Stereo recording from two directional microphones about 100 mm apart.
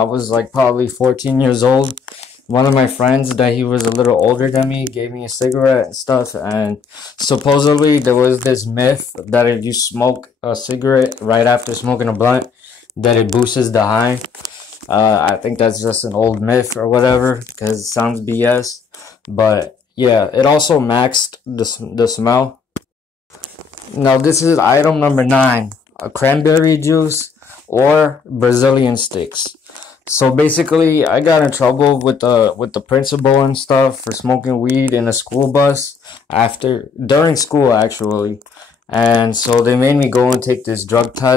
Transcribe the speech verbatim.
I was like probably fourteen years old. One of my friends that he was a little older than me gave me a cigarette and stuff, and supposedly there was this myth that if you smoke a cigarette right after smoking a blunt, that it boosts the high. Uh, I think that's just an old myth or whatever, because it sounds B S. But yeah, it also maxed the, the smell. Now this is item number nine, a cranberry juice or Brazilian sticks. So basically, I got in trouble with the with the principal and stuff for smoking weed in a school bus after during school actually, and so they made me go and take this drug test.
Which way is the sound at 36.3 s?
55° left (ahead or behind).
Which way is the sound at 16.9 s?
40° left (ahead or behind).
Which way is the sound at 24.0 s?
30° left (ahead or behind).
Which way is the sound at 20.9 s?
50° left (ahead or behind).